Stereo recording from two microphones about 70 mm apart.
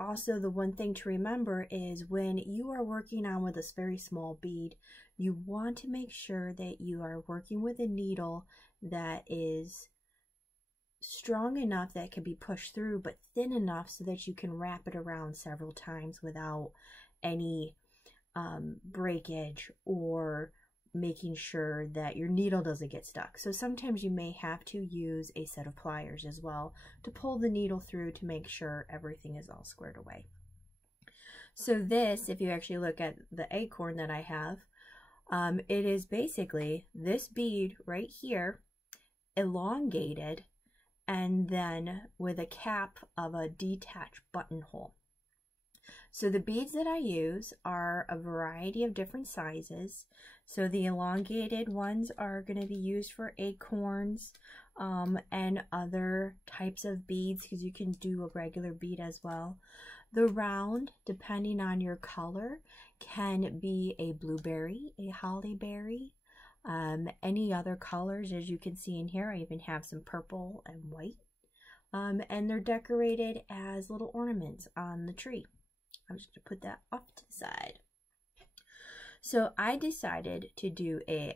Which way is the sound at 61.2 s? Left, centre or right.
Left.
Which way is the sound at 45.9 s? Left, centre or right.
Left.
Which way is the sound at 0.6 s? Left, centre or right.
Left.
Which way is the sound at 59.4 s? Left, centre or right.
Left.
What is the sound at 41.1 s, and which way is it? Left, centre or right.
Speech, left.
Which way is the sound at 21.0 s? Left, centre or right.
Left.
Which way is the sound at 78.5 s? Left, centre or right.
Left.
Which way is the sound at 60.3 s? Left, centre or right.
Left.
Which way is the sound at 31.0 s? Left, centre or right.
Left.